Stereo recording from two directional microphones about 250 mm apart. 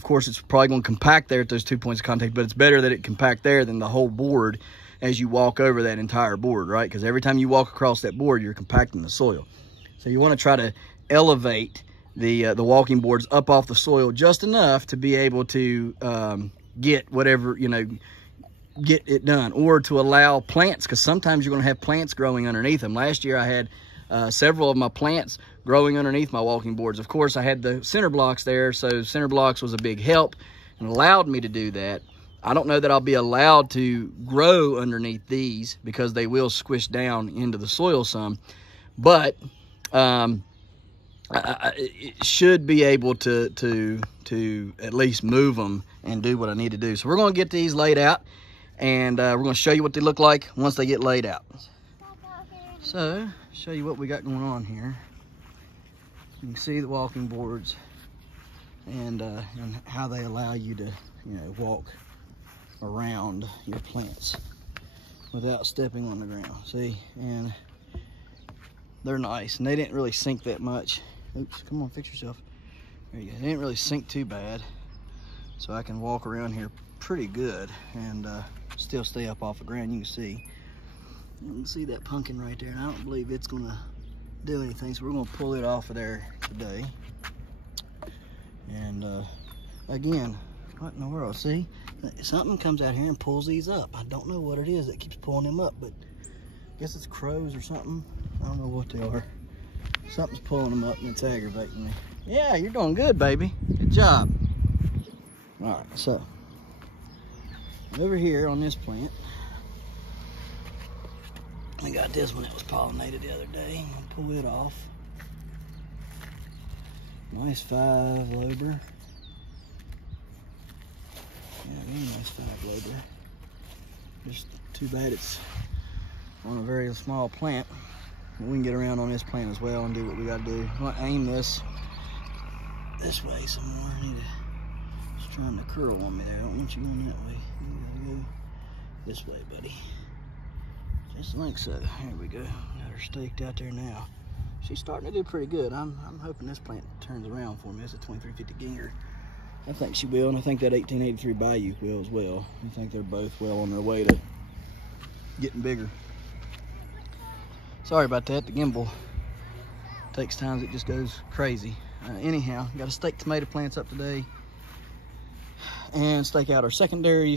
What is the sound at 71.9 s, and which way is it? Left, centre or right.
Speech, centre.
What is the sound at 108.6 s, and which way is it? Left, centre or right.
Speech, right.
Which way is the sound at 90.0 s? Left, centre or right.
Centre.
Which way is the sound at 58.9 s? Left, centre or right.
Centre.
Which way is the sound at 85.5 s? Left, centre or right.
Centre.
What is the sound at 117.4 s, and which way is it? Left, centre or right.
Speech, right.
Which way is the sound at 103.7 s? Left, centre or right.
Centre.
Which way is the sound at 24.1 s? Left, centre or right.
Centre.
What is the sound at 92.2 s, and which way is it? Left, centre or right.
Speech, right.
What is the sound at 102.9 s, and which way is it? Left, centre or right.
Speech, centre.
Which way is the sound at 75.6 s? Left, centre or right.
Centre.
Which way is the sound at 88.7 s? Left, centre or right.
Right.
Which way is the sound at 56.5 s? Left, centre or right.
Centre.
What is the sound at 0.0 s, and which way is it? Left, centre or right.
Speech, centre.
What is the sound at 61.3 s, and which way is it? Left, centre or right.
Speech, right.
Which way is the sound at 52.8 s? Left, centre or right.
Centre.